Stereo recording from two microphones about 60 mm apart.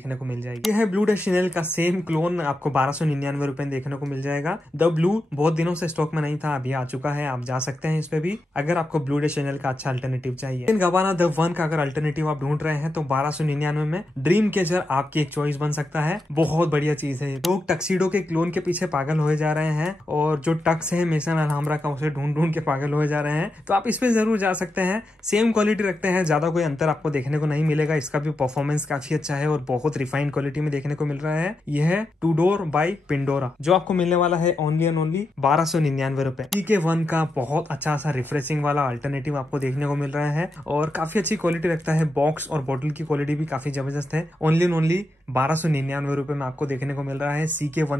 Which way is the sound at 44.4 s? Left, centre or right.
Right.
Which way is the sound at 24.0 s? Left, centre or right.
Right.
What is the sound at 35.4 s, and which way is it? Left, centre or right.
Speech, centre.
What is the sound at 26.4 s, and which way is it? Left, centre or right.
A man's voice, centre.